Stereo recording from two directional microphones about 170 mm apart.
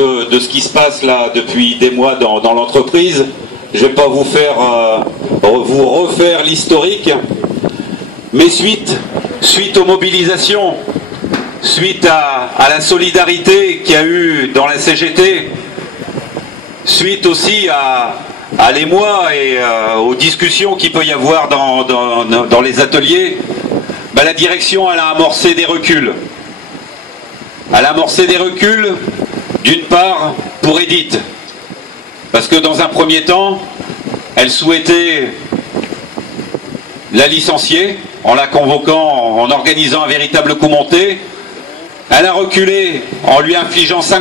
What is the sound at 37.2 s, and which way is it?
A man's voice, 40° right (ahead or behind).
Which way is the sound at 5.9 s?
45° right (ahead or behind).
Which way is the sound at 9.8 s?
35° right (ahead or behind).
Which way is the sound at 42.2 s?
45° right (ahead or behind).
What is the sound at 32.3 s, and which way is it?
Speech, 45° right (ahead or behind).